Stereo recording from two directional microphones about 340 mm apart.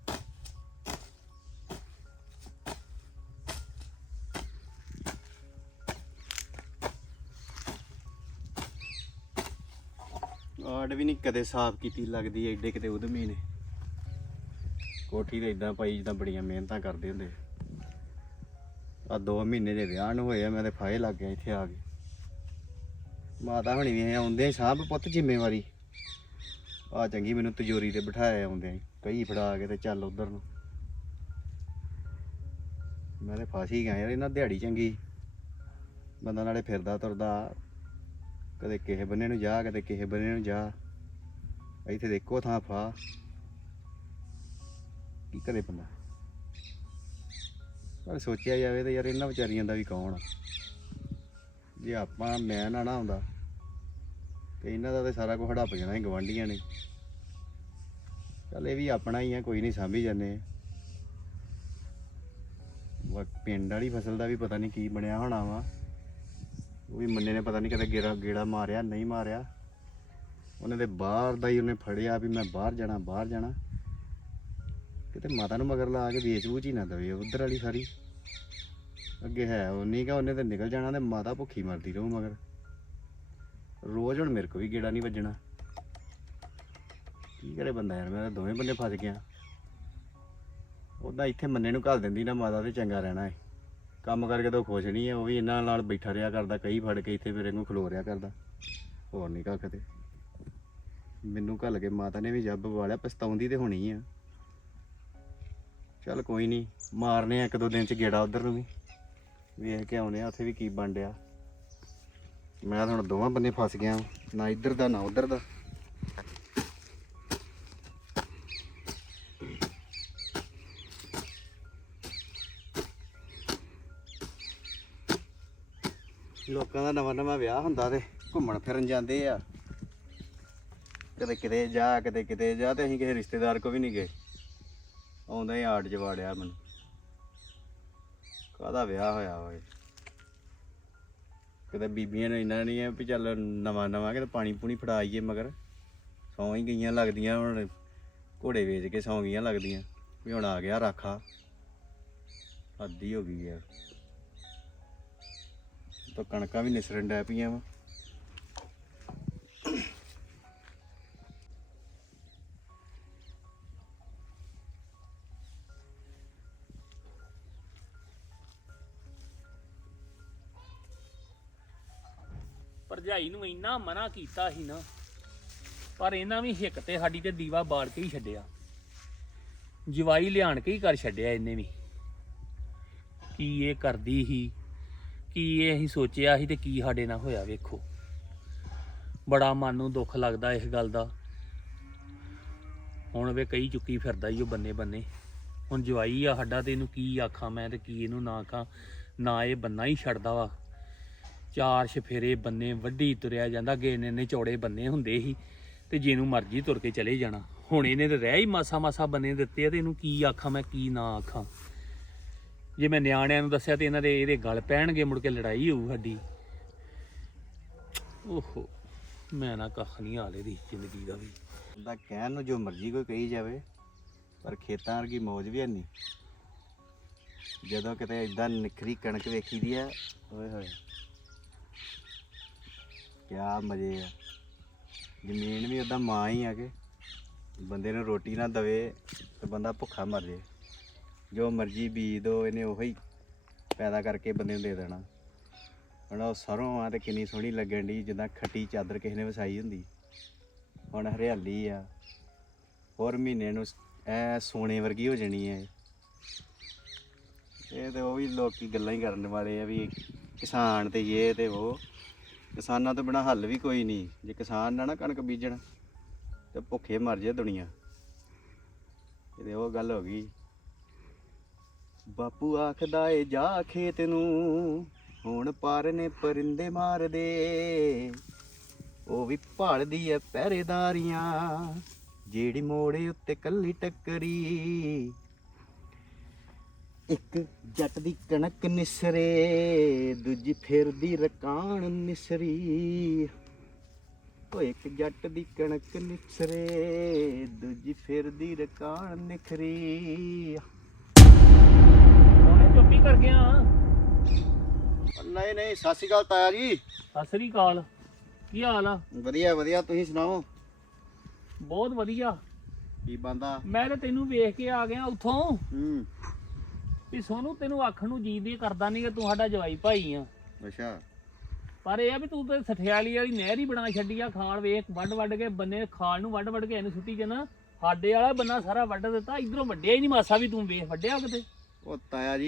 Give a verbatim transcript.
ਆੜ ਵੀ ਨਹੀਂ ਕਦੇ ਸਾਫ਼ ਕੀਤੀ ਲੱਗਦੀ ਐਡੇ ਕਿਤੇ ਉਦਮੀ ਨੇ ਕੋਠੀ ਤੇ ਇਦਾਂ ਪਾਈ ਜਿੱਦਾਂ ਬੜੀਆਂ ਮਿਹਨਤਾਂ ਕਰਦੇ ਹੁੰਦੇ ਆ। ਦੋ ਮਹੀਨੇ ਦੇ ਵਿਆਹ ਨੂੰ ਹੋਏ ਆ ਮੈਂ ਤੇ ਫਾਹੇ ਲੱਗ ਗਿਆ ਇੱਥੇ ਆ ਕੇ। ਮਾਤਾ ਹੁਣੀ ਵੀ ਆਉਂਦੇ ਸਾਂਭ ਪੁੱਤ ਜ਼ਿੰਮੇਵਾਰੀ ਆ ਚੰਗੀ ਮੈਨੂੰ ਤਿਜੋਰੀ ਤੇ ਬਿਠਾਇਆ ਆਉਂਦੇ ਕਈ ਫੜਾ ਕੇ ਤੇ ਚੱਲ ਉਧਰ ਨੂੰ। ਮੈਂ ਤੇ ਫਸ ਹੀ ਗਿਆ ਯਾਰ ਇਹਨਾਂ ਦਿਹਾੜੀ ਚੰਗੀ ਬੰਦਾ ਨਾਲੇ ਫਿਰਦਾ ਤੁਰਦਾ ਕਦੇ ਕਿਸੇ ਬੰਨੇ ਨੂੰ ਜਾ ਕਦੇ ਕਿਸੇ ਬੰਨੇ ਨੂੰ ਜਾ ਇੱਥੇ ਤੇ ਇੱਕੋ ਥਾਂ ਫਾ ਕੀ ਕਰੇ ਬੰਦਾ। ਪਰ ਸੋਚਿਆ ਜਾਵੇ ਤਾਂ ਯਾਰ ਇਹਨਾਂ ਵਿਚਾਰੀਆਂ ਦਾ ਵੀ ਕੌਣ ਆ। ਜੇ ਆਪਾਂ ਮੈਂ ਨਾ ਨਾ ਆਉਂਦਾ ਤੇ ਇਹਨਾਂ ਦਾ ਤਾਂ ਸਾਰਾ ਕੁਝ ਹੜੱਪ ਜਾਣਾ ਸੀ ਗਵਾਂਢੀਆਂ ਨੇ। ਚੱਲ ਇਹ ਵੀ ਆਪਣਾ ਹੀ ਆ ਕੋਈ ਨਹੀਂ ਸਾਂਭੀ ਜਾਂਦੇ। ਪਿੰਡ ਵਾਲੀ ਫਸਲ ਦਾ ਵੀ ਪਤਾ ਨਹੀਂ ਕੀ ਬਣਿਆ ਹੋਣਾ ਵਾ। ਉਹ ਵੀ ਮੰਨੇ ਨੇ ਪਤਾ ਨਹੀਂ ਕਦੇ ਗੇੜਾ ਗੇੜਾ ਮਾਰਿਆ ਨਹੀਂ ਮਾਰਿਆ। ਉਹਨੇ ਤੇ ਬਾਹਰ ਦਾ ਹੀ ਉਹਨੇ ਫੜਿਆ ਵੀ ਮੈਂ ਬਾਹਰ ਜਾਣਾ ਬਾਹਰ ਜਾਣਾ ਕਿਤੇ ਮਾਤਾ ਨੂੰ ਮਗਰ ਲਾ ਕੇ ਵੇਚ ਵੂਚ ਹੀ ਨਾ ਦੇਵੇ ਉੱਧਰ ਵਾਲੀ ਸਾਰੀ। ਅੱਗੇ ਹੈ ਉਹ ਨਹੀਂ ਗਾ ਉਹਨੇ ਤਾਂ ਨਿਕਲ ਜਾਣਾ ਤੇ ਮਾਤਾ ਭੁੱਖੀ ਮਰਦੀ ਰਹੂ ਮਗਰ। ਰੋਜ਼ ਹੁਣ ਮੇਰੇ ਕੋਲ ਵੀ ਗੇੜਾ ਨਹੀਂ ਵੱਜਣਾ ਕੀ ਕਰੇ ਬੰਦਾ ਯਾਰ। ਮੈਂ ਤਾਂ ਦੋਵੇਂ ਬੰਦੇ ਫਸ ਗਿਆ। ਉੱਦਾਂ ਇੱਥੇ ਮੰਨੇ ਨੂੰ ਘੱਲ ਦਿੰਦੀ ਨਾ ਮਾਤਾ ਤੇ ਚੰਗਾ ਰਹਿਣਾ ਹੈ। ਕੰਮ ਕਰਕੇ ਤਾਂ ਖੁਸ਼ ਨਹੀਂ ਹੈ। ਉਹ ਵੀ ਇਹਨਾਂ ਨਾਲ ਬੈਠਾ ਰਿਹਾ ਕਰਦਾ ਕਈ ਫੜ ਕੇ ਇੱਥੇ ਮੇਰੇ ਨੂੰ ਖਲੋ ਰਿਹਾ ਕਰਦਾ ਹੋਰ ਨਹੀਂ ਕੱਖ ਤੇ। ਮੈਨੂੰ ਘੱਲ ਕੇ ਮਾਤਾ ਨੇ ਵੀ ਜੱਬ ਵਾਲਿਆ ਪਛਤਾਉਂਦੀ ਤੇ ਹੋਣੀ ਆ। ਚੱਲ ਕੋਈ ਨਹੀਂ ਮਾਰਨੇ ਆ ਇੱਕ ਦੋ ਦਿਨ ਚ ਗੇੜਾ ਉੱਧਰ ਨੂੰ ਵੀ ਵੇਖ ਕੇ ਆਉਣੇ ਆ ਉੱਥੇ ਵੀ ਕੀ ਬਣ ਡਿਆ। ਮੈਂ ਤਾਂ ਹੁਣ ਦੋਵਾਂ ਬੰਨੇ ਫਸ ਗਿਆ ਨਾ ਇੱਧਰ ਦਾ ਨਾ ਉੱਧਰ ਦਾ। ਲੋਕਾਂ ਦਾ ਨਵਾਂ ਨਵਾਂ ਵਿਆਹ ਹੁੰਦਾ ਤੇ ਘੁੰਮਣ ਫਿਰਨ ਜਾਂਦੇ ਆ ਕਦੇ ਕਿਤੇ ਜਾ ਕਦੇ ਕਿਤੇ ਜਾ ਤੇ ਅਸੀਂ ਕਿਸੇ ਰਿਸ਼ਤੇਦਾਰ ਕੋ ਵੀ ਨਹੀਂ ਗਏ। ਆਉਂਦਾ ਹੀ ਆੜ ਜਵਾੜਿਆ ਮੈਨੂੰ ਕਾਹਦਾ ਵਿਆਹ ਹੋਇਆ ਵਾ। ਕਿਤੇ ਬੀਬੀਆਂ ਨੂੰ ਇੰਨਾ ਨਹੀਂ ਹੈ ਵੀ ਚੱਲ ਨਵਾਂ ਨਵਾਂ ਕਿਤੇ ਪਾਣੀ ਪੂਣੀ ਫੜਾ ਆਈਏ ਮਗਰ ਸੌਂ ਹੀ ਗਈਆਂ ਲੱਗਦੀਆਂ। ਹੁਣ ਘੋੜੇ ਵੇਚ ਕੇ ਸੌਂ ਗਈਆਂ ਲੱਗਦੀਆਂ ਵੀ ਹੁਣ ਆ ਗਿਆ ਰਾਖਾ। ਹੱਦ ਹੀ ਹੋ ਗਈ ਯਾਰ। ਤਾਂ ਕਣਕਾਂ ਵੀ ਨਿਸਰਨ ਡੈ ਪਈਆਂ ਵਾ। ਭਰਜਾਈ ਨੂੰ ਇੰਨਾ ਮਨਾ ਕੀਤਾ ਸੀ ਨਾ, ਪਰ ਇਹਨਾਂ ਵੀ ਹਿੱਕ ਤੇ ਸਾਡੀ ਤੇ ਦੀਵਾ ਬਾਲ ਕੇ ਹੀ ਛੱਡਿਆ, ਜਵਾਈ ਲਿਆਣ ਕੇ ਹੀ ਕਰ ਛੱਡਿਆ ਇਹਨੇ ਵੀ। ਕੀ ਇਹ ਕਰਦੀ ਸੀ, ਕੀ ਇਹ ਅਸੀਂ ਸੋਚਿਆ ਸੀ ਤੇ ਕੀ ਸਾਡੇ ਨਾਲ ਹੋਇਆ ਵੇਖੋ। ਬੜਾ ਮਨ ਨੂੰ ਦੁੱਖ ਲੱਗਦਾ ਇਸ ਗੱਲ ਦਾ। ਹੁਣ ਵੇ ਕਈ ਚੁੱਕੀ ਫਿਰਦਾ ਹੀ ਉਹ ਬੰਨੇ ਬੰਨੇ। ਹੁਣ ਜਵਾਈ ਆ ਸਾਡਾ ਤੇ ਇਹਨੂੰ ਕੀ ਆਖਾਂ ਮੈਂ ਤੇ ਕੀ ਇਹਨੂੰ ਨਾ ਆਖਾਂ। ਨਾ ਇਹ ਬੰਨਾ ਹੀ ਛੱਡਦਾ ਵਾ, ਚਾਰ ਛਫੇਰੇ ਬੰਨੇ ਵੱਢੀ ਤੁਰਿਆ ਜਾਂਦਾ। ਅੱਗੇ ਇੰਨੇ ਇੰਨੇ ਚੌੜੇ ਬੰਨੇ ਹੁੰਦੇ ਸੀ ਤੇ ਜਿਹਨੂੰ ਮਰਜ਼ੀ ਤੁਰ ਕੇ ਚਲੇ ਜਾਣਾ। ਹੁਣ ਇਹਨੇ ਤੇ ਰਹਿ ਹੀ ਮਾਸਾ ਮਾਸਾ ਬੰਨੇ ਦਿੱਤੇ ਆ ਤੇ ਇਹਨੂੰ ਕੀ ਆਖਾਂ ਮੈਂ ਕੀ ਨਾ ਆਖਾਂ। ਜੇ ਮੈਂ ਨਿਆਣਿਆਂ ਨੂੰ ਦੱਸਿਆ ਤੇ ਇਹਨਾਂ ਦੇ ਇਹਦੇ ਗਲ ਪੈਣਗੇ, ਮੁੜ ਕੇ ਲੜਾਈ ਹੋਊ ਸਾਡੀ। ਓਹੋ ਮੈਂ ਨਾ ਕੱਖ ਨਹੀਂ ਹਾਲ ਇਹਦੀ ਜ਼ਿੰਦਗੀ ਦਾ ਵੀ। ਬੰਦਾ ਕਹਿਣ ਨੂੰ ਜੋ ਮਰਜ਼ੀ ਕੋਈ ਕਹੀ ਜਾਵੇ, ਪਰ ਖੇਤਾਂ ਵਰਗੀ ਮੌਜ ਵੀ ਹੈ ਨਹੀਂ। ਜਦੋਂ ਕਿਤੇ ਇਦਾਂ ਨਿਖਰੀ ਕਣਕ ਵੇਖੀ ਦੀ ਆ, ਓਏ ਹੋਏ ਕਿਆ ਮਜ਼ੇ ਆ। ਜ਼ਮੀਨ ਵੀ ਉੱਦਾਂ ਮਾਂ ਹੀ ਆ ਕਿ ਬੰਦੇ ਨੂੰ ਰੋਟੀ ਨਾ ਦਵੇ ਤੇ ਬੰਦਾ ਭੁੱਖਾ ਮਰ ਜੇ। ਜੋ ਮਰਜ਼ੀ ਬੀਜ ਦੋ ਇਹਨੇ ਉਹੀ ਪੈਦਾ ਕਰਕੇ ਬੰਦੇ ਨੂੰ ਦੇ ਦੇਣਾ। ਹੁਣ ਉਹ ਸਰੋਂ ਆ ਤੇ ਕਿੰਨੀ ਸੋਹਣੀ ਲੱਗਣ ਦੀ, ਜਿੱਦਾਂ ਖੱਟੀ ਚਾਦਰ ਕਿਸੇ ਨੇ ਵਸਾਈ ਹੁੰਦੀ। ਹੁਣ ਹਰਿਆਲੀ ਆ, ਹੋਰ ਮਹੀਨੇ ਨੂੰ ਐ ਸੋਨੇ ਵਰਗੀ ਹੋ ਜਾਣੀ ਹੈ। ਇਹ ਤੇ ਉਹ ਵੀ ਲੋਕੀ ਗੱਲਾਂ ਹੀ ਕਰਨ ਵਾਲੇ ਆ ਵੀ ਕਿਸਾਨ ਤੇ ਇਹ ਤੇ ਉਹ। ਕਿਸਾਨਾਂ ਤੋਂ ਬਿਨਾਂ ਹੱਲ ਵੀ ਕੋਈ ਨਹੀਂ। ਜੇ ਕਿਸਾਨ ਨਾ ਨਾ ਕਣਕ ਬੀਜਣ ਤੇ ਭੁੱਖੇ ਮਰ ਜੇ ਦੁਨੀਆ। ਇਹ ਉਹ ਗੱਲ ਹੋ ਗਈ। ਬਾਪੂ ਆਖਦਾ ਏ ਜਾ ਖੇਤ ਨੂੰ, ਹੁਣ ਪਰ ਨੇ ਪਰਿੰਦੇ ਮਾਰਦੇ। ਉਹ ਵੀ ਭਾਲਦੀ ਐ ਪਹਿਰੇਦਾਰੀਆਂ, ਜਿਹੜੀ ਮੋੜੇ ਉੱਤੇ ਕੱਲੀ ਟੱਕਰੀ। ਇੱਕ ਜੱਟ ਦੀ ਕਣਕ ਨਿਸਰੇ, ਦੂਜੀ ਫਿਰਦੀ ਰਕਾਨ ਨਿਸਰੀ। ਉਹ ਇੱਕ ਜੱਟ ਦੀ ਕਣਕ ਨਿਸਰੇ, ਦੂਜੀ ਫਿਰਦੀ ਰਕਾਨ ਨਿਖਰੀ। ਉਹਨੇ ਚੁੱਪੀ ਕਰ ਗਿਆ। ਨਹੀਂ ਨਹੀਂ ਸਤਿ ਸ਼੍ਰੀ ਅਕਾਲ ਤਾਇਆ ਜੀ। ਸਤਿ ਸ਼੍ਰੀ ਅਕਾਲ, ਕੀ ਹਾਲ ਆ? ਵਧੀਆ ਵਧੀਆ, ਤੁਸੀਂ ਸੁਣਾਓ? ਬਹੁਤ ਵਧੀਆ। ਕੀ ਬੰਦਾ? ਮੈਂ ਤਾਂ ਤੈਨੂੰ ਵੇਖ ਕੇ ਆ ਗਿਆ ਉੱਥੋਂ। ਹੂੰ ਵੀ ਸੋਨੂੰ ਤੈਨੂੰ ਆਖਣ ਨੂੰ ਜੀ ਦੀ ਕਰਦਾ ਨਹੀਂ ਕਿ ਤੂੰ ਸਾਡਾ ਜਵਾਈ ਭਾਈ ਆ। ਅੱਛਾ। ਪਰ ਇਹ ਆ ਵੀ ਤੂੰ ਤੇ ਸਠਿਆਲੀ ਵਾਲੀ ਨਹਿਰ ਹੀ ਬਣਾ ਛੱਡੀ ਆ। ਖਾਲ ਵੇਖ ਵੱਢ ਵੱਢ ਕੇ ਬੰਨੇ, ਖਾਲ ਨੂੰ ਵੱਢ ਵੱਢ ਕੇ ਇਹਨੂੰ ਸੁੱਟੀ ਜਾਣਾ। ਸਾਡੇ ਵਾਲਾ ਬੰਨਾ ਸਾਰਾ ਵੱਢ ਦਿੱਤਾ, ਇਧਰੋਂ ਵੱਢਿਆ ਹੀ ਨਹੀਂ ਮਾਸਾ ਵੀ। ਤੂੰ ਵੇਖ ਵੱਢਿਆ ਕਿਤੇ? ਉਹ ਤਾਇਆ ਜੀ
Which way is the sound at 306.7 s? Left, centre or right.
Left.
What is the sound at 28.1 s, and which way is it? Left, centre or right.
Speech, centre.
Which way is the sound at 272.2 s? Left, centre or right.
Centre.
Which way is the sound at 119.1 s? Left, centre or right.
Left.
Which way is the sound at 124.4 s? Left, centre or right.
Left.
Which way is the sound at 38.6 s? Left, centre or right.
Centre.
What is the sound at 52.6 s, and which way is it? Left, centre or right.
Speech, centre.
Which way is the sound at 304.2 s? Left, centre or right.
Left.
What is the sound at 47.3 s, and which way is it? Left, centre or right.
Music, left.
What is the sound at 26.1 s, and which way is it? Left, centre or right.
Squawk, left.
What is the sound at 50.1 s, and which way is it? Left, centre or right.
Speech, left.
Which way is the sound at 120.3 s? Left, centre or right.
Centre.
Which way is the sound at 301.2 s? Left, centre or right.
Centre.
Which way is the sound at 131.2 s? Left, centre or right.
Centre.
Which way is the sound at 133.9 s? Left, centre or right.
Left.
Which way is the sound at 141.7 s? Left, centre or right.
Centre.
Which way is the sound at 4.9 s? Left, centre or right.
Left.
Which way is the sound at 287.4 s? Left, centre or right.
Centre.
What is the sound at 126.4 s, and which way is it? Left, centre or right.
Speech, centre.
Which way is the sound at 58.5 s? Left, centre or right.
Centre.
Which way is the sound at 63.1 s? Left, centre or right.
Centre.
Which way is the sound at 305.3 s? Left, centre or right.
Centre.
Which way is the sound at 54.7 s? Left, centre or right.
Centre.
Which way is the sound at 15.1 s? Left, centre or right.
Centre.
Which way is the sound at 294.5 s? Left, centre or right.
Centre.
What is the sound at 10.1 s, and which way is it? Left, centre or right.
Chicken, centre.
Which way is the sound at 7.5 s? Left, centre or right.
Centre.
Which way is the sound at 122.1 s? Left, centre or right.
Left.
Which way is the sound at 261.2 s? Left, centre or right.
Centre.